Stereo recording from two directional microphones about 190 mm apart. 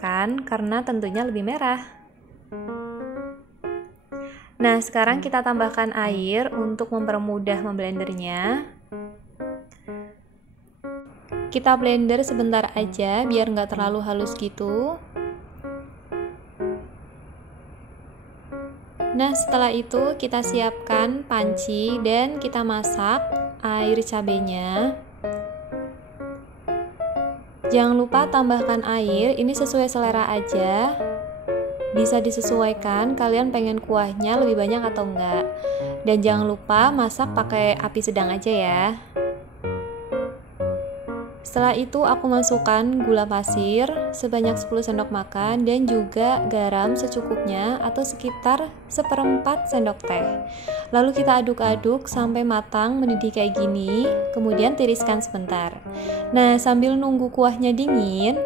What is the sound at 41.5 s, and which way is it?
A woman's voice, 35° right (ahead or behind).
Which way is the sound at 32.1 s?
30° right (ahead or behind).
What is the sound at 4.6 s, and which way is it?
Speech, 15° right (ahead or behind).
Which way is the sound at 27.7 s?
30° right (ahead or behind).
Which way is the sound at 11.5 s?
35° right (ahead or behind).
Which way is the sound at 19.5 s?
35° right (ahead or behind).